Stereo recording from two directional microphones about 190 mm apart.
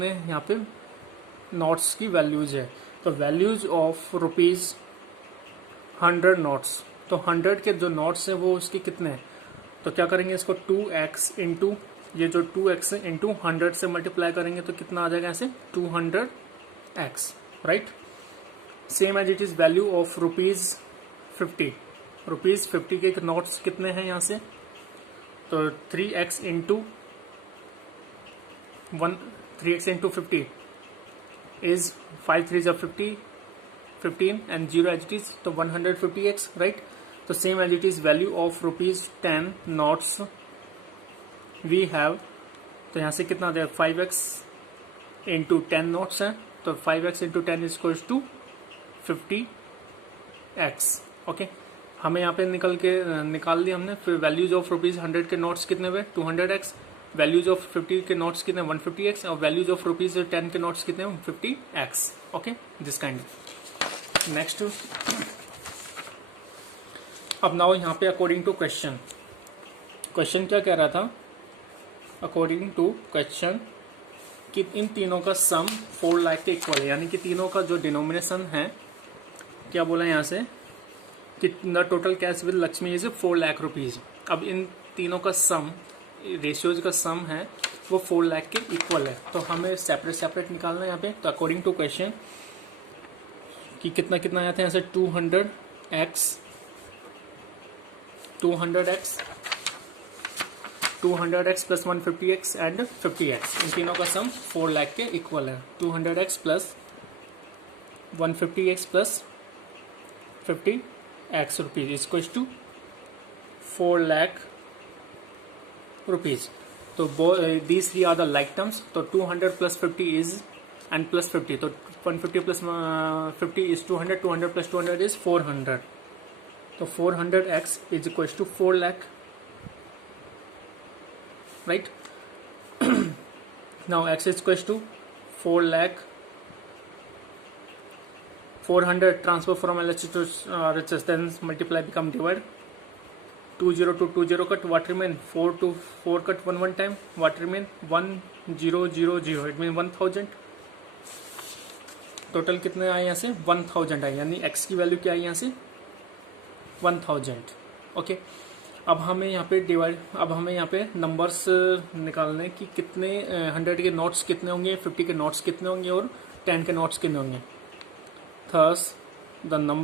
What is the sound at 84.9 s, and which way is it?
A woman's voice, 5° right (ahead or behind).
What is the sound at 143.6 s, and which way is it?
Speech, 15° right (ahead or behind).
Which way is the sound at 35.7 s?
25° right (ahead or behind).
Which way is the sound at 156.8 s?
25° right (ahead or behind).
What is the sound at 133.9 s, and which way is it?
Speech, 20° right (ahead or behind).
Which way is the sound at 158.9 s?
25° right (ahead or behind).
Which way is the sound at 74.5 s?
25° right (ahead or behind).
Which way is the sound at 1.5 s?
20° right (ahead or behind).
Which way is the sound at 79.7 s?
5° right (ahead or behind).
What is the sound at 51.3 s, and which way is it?
Speech, 10° right (ahead or behind).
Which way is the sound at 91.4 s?
35° right (ahead or behind).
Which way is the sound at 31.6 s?
15° right (ahead or behind).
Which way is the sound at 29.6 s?
10° right (ahead or behind).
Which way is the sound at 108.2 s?
30° right (ahead or behind).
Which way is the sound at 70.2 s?
30° right (ahead or behind).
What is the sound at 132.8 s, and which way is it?
Throat clearing, 25° right (ahead or behind).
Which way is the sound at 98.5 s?
25° right (ahead or behind).